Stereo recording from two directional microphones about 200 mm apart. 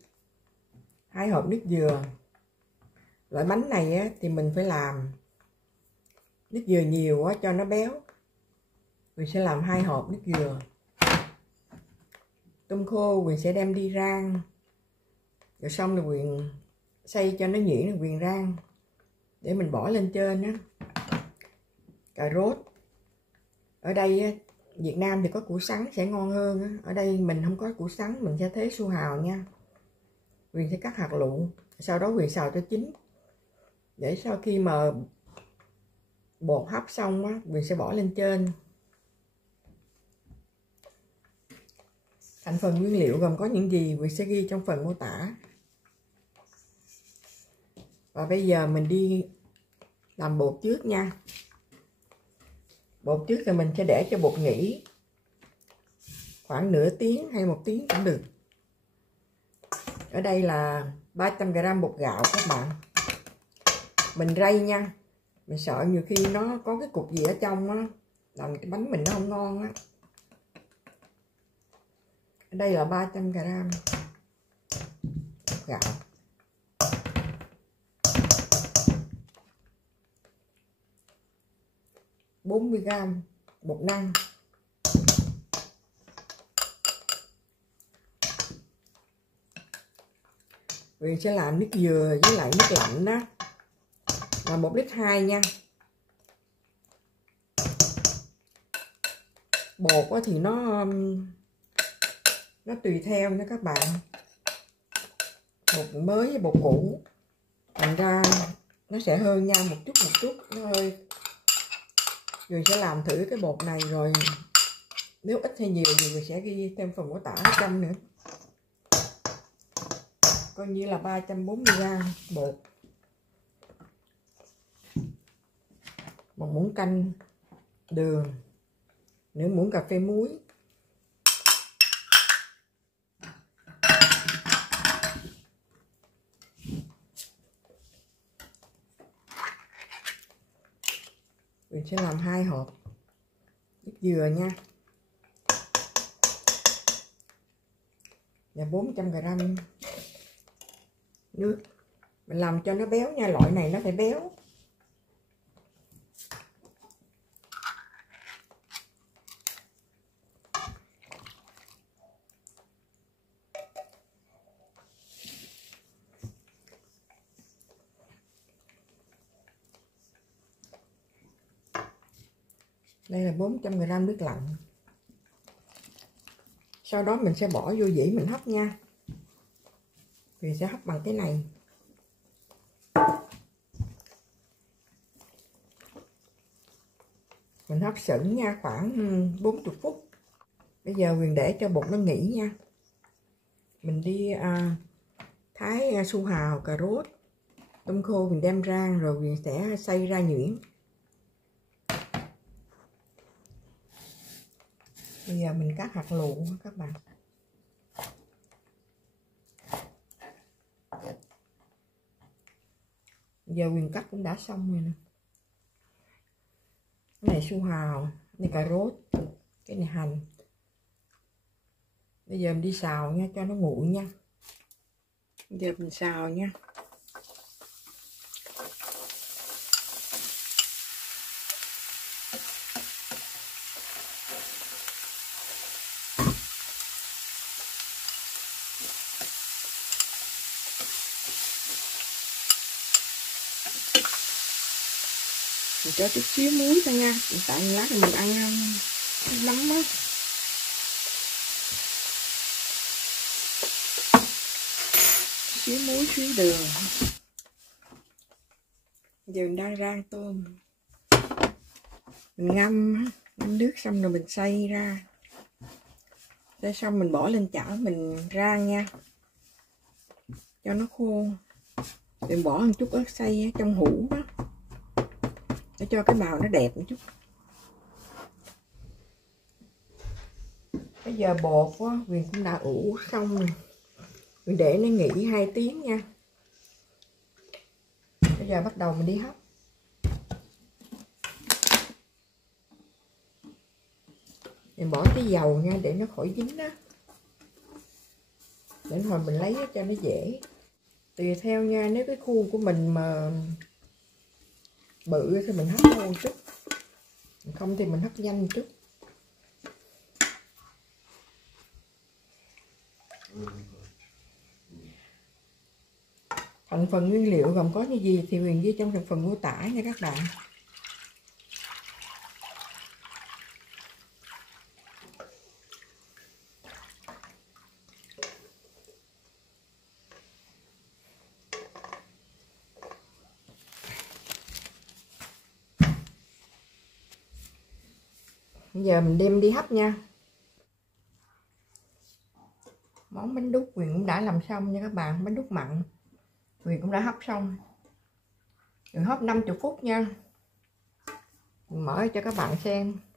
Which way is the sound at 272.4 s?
25° right (ahead or behind).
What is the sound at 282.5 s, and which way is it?
Speech, 15° left (ahead or behind).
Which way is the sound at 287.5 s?
15° left (ahead or behind).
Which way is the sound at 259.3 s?
30° right (ahead or behind).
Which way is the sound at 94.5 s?
20° left (ahead or behind).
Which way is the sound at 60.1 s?
10° left (ahead or behind).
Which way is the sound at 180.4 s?
15° left (ahead or behind).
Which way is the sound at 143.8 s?
20° left (ahead or behind).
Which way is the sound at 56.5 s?
10° left (ahead or behind).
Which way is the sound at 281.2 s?
5° left (ahead or behind).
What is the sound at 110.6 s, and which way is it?
Cutlery, 25° left (ahead or behind).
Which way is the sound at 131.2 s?
5° left (ahead or behind).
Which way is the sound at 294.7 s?
25° left (ahead or behind).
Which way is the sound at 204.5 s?
10° left (ahead or behind).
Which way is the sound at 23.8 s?
15° left (ahead or behind).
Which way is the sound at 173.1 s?
15° left (ahead or behind).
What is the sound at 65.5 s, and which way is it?
Speech, 15° left (ahead or behind).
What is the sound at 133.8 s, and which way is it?
Music, centre (ahead or behind).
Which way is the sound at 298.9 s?
20° left (ahead or behind).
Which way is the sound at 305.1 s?
15° left (ahead or behind).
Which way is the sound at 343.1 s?
Centre (ahead or behind).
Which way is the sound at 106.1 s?
20° left (ahead or behind).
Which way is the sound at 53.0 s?
5° left (ahead or behind).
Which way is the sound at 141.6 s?
20° left (ahead or behind).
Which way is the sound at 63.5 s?
15° left (ahead or behind).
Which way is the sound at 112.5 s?
15° left (ahead or behind).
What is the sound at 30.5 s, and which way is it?
Speech, 15° left (ahead or behind).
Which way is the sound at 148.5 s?
15° left (ahead or behind).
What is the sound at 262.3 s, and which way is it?
Speech, 35° right (ahead or behind).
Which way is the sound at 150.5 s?
20° left (ahead or behind).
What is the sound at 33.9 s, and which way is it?
Speech, 15° left (ahead or behind).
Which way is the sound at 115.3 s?
20° left (ahead or behind).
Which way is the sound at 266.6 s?
30° right (ahead or behind).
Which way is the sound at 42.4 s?
15° left (ahead or behind).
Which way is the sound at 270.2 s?
30° right (ahead or behind).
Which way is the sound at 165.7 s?
20° left (ahead or behind).